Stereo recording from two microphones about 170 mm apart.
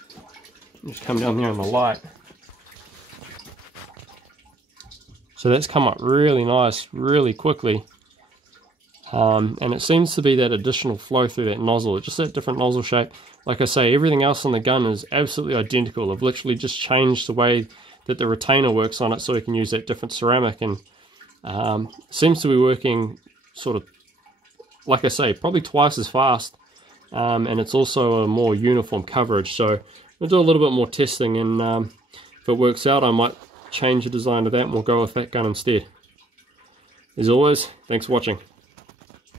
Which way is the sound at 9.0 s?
35° right (ahead or behind).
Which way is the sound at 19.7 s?
25° right (ahead or behind).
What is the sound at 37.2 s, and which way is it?
Speech, 35° right (ahead or behind).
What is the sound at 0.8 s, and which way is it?
Speech, 10° left (ahead or behind).